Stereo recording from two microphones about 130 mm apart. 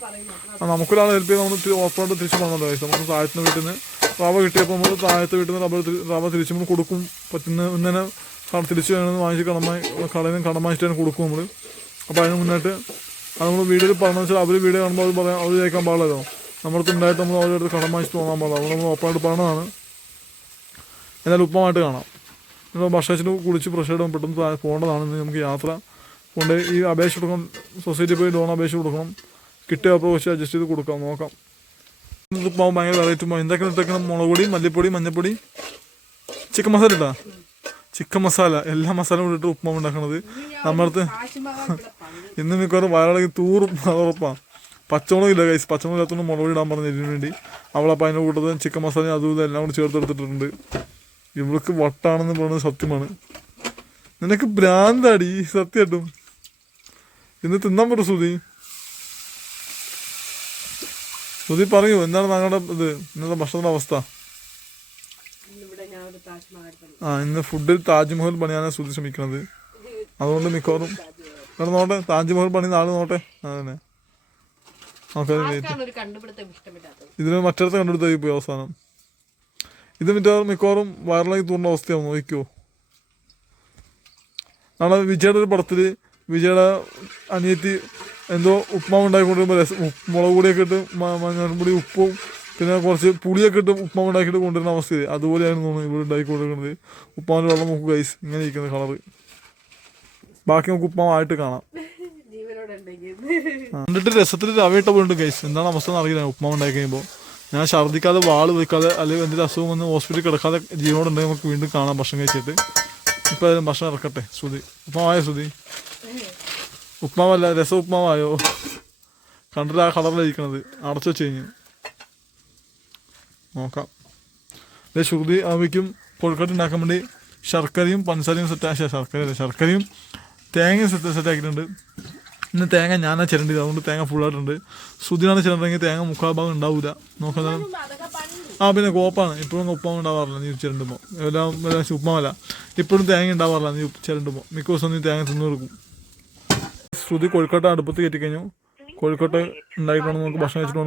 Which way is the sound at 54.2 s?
5° right (ahead or behind).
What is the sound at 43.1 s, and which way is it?
Speech, centre (ahead or behind).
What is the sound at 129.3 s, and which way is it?
Speech, 10° right (ahead or behind).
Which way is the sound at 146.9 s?
10° right (ahead or behind).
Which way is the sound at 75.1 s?
10° right (ahead or behind).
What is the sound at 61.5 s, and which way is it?
Speech, centre (ahead or behind).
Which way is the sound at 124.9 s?
10° left (ahead or behind).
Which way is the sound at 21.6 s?
Centre (ahead or behind).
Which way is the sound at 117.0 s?
5° right (ahead or behind).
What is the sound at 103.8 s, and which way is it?
Speech, 10° right (ahead or behind).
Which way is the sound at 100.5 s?
20° right (ahead or behind).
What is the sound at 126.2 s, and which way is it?
Speech, 5° right (ahead or behind).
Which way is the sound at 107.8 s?
5° right (ahead or behind).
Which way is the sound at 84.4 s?
10° right (ahead or behind).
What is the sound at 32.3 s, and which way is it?
Speech, 5° right (ahead or behind).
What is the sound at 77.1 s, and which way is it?
Speech, 10° right (ahead or behind).